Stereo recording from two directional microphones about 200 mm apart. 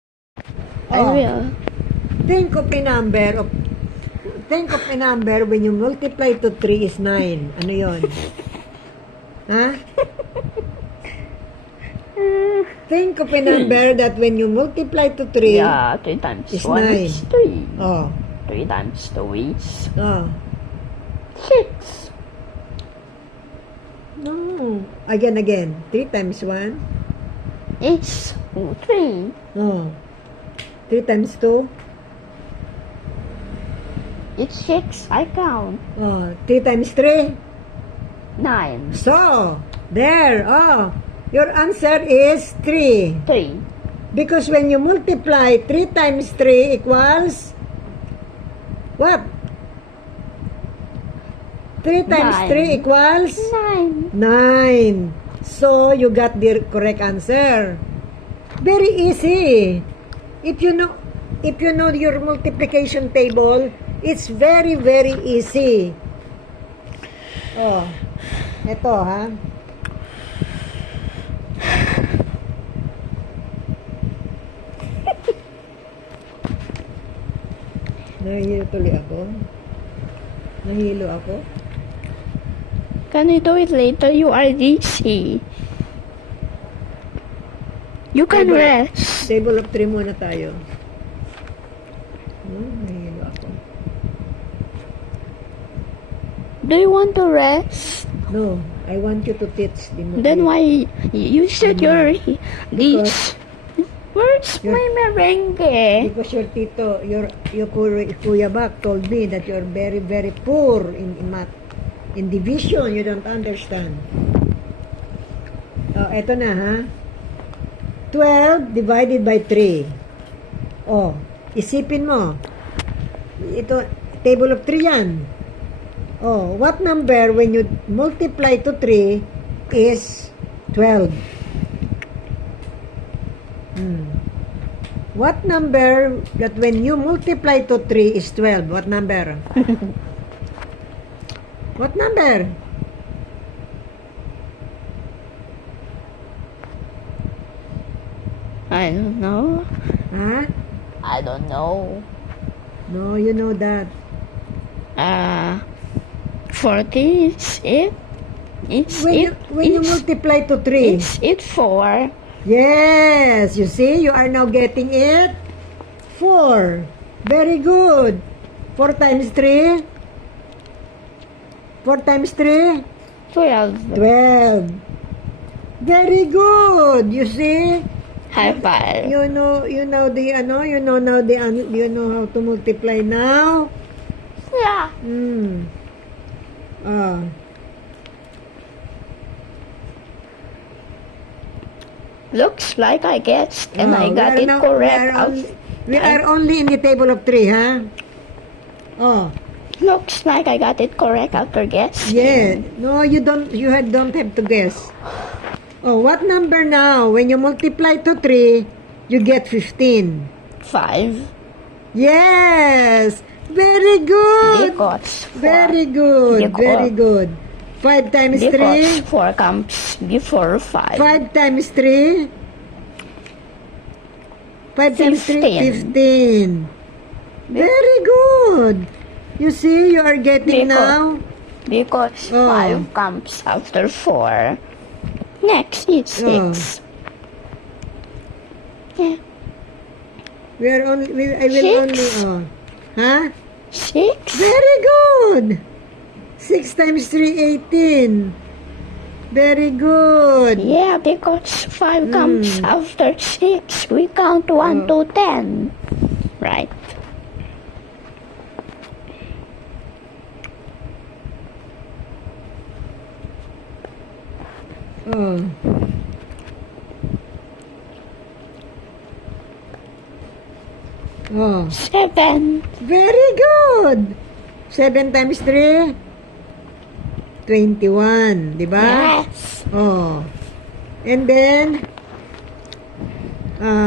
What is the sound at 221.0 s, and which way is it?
A woman's voice, 50° right (ahead or behind).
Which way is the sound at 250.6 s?
35° left (ahead or behind).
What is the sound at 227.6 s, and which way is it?
A woman's voice, 50° right (ahead or behind).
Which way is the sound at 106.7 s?
45° right (ahead or behind).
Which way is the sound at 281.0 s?
50° right (ahead or behind).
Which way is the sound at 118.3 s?
35° right (ahead or behind).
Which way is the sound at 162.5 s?
45° right (ahead or behind).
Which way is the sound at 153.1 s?
50° right (ahead or behind).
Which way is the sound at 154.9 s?
50° left (ahead or behind).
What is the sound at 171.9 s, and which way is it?
A woman's voice, 45° right (ahead or behind).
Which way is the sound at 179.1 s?
45° right (ahead or behind).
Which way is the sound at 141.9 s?
45° right (ahead or behind).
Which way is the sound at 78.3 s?
40° right (ahead or behind).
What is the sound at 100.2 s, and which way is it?
Speech, 35° left (ahead or behind).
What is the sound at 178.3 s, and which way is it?
Speech, 40° left (ahead or behind).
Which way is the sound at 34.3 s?
20° left (ahead or behind).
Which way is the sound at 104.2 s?
60° left (ahead or behind).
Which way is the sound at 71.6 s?
40° left (ahead or behind).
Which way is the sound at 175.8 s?
40° right (ahead or behind).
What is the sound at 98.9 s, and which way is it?
A woman's voice, 40° right (ahead or behind).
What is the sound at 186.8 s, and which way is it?
Speech, 40° right (ahead or behind).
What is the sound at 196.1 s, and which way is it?
A woman's voice, 50° right (ahead or behind).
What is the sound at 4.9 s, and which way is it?
A woman's voice, 20° right (ahead or behind).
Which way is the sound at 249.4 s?
55° right (ahead or behind).